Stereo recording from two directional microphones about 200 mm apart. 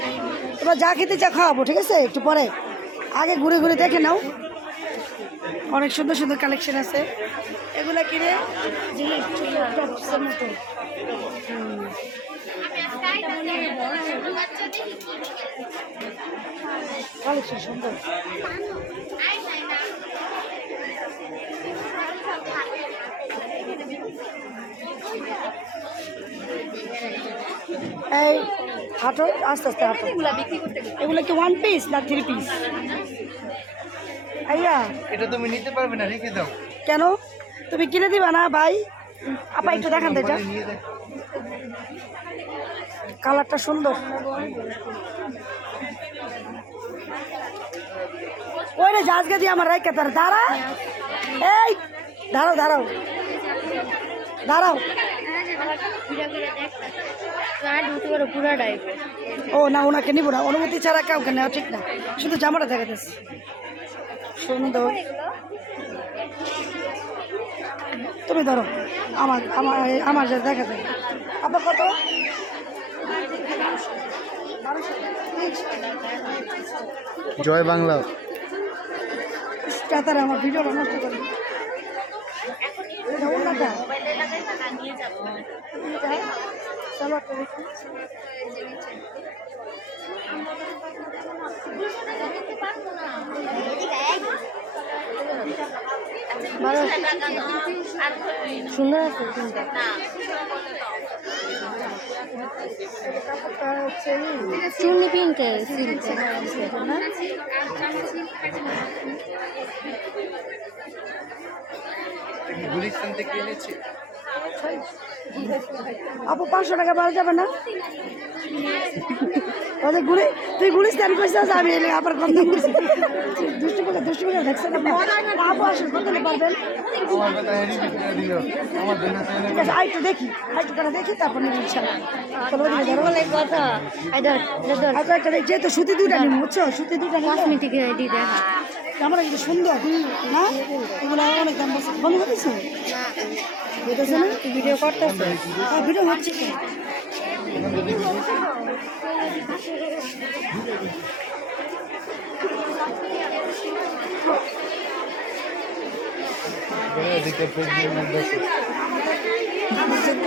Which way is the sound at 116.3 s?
15° left (ahead or behind).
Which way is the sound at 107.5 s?
45° left (ahead or behind).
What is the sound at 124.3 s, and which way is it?
A woman's voice, 15° left (ahead or behind).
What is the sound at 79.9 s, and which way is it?
Speech, 10° left (ahead or behind).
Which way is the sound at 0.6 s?
15° left (ahead or behind).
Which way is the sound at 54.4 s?
15° left (ahead or behind).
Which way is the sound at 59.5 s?
15° left (ahead or behind).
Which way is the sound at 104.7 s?
15° right (ahead or behind).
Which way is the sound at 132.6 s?
10° right (ahead or behind).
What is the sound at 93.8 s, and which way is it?
Chatter, 35° right (ahead or behind).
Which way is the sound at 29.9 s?
5° left (ahead or behind).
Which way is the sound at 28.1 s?
20° left (ahead or behind).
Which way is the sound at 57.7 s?
5° left (ahead or behind).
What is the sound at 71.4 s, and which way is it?
Speech, 15° left (ahead or behind).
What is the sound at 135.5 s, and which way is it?
A woman's voice, 15° left (ahead or behind).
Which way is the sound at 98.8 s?
10° right (ahead or behind).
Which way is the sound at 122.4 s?
15° right (ahead or behind).